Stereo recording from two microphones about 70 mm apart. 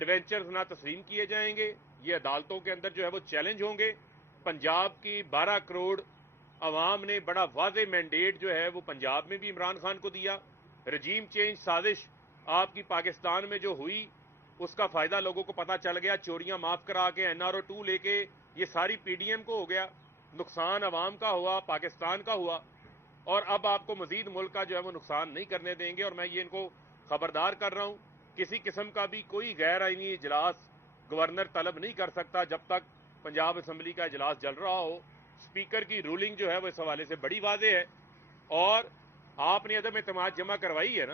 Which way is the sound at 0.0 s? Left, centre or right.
Left.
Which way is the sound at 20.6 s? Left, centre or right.
Left.